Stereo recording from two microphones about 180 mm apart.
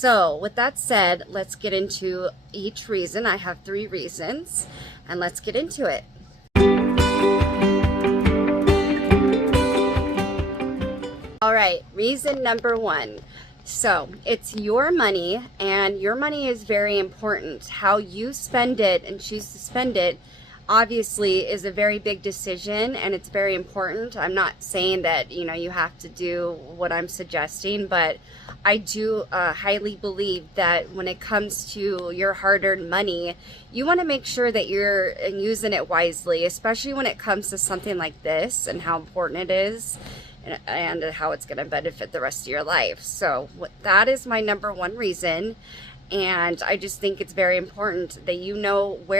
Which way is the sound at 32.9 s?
25° right (ahead or behind).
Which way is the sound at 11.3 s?
25° right (ahead or behind).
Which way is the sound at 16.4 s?
25° right (ahead or behind).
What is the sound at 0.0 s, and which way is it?
A woman's voice, 25° right (ahead or behind).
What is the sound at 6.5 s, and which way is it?
Music, centre (ahead or behind).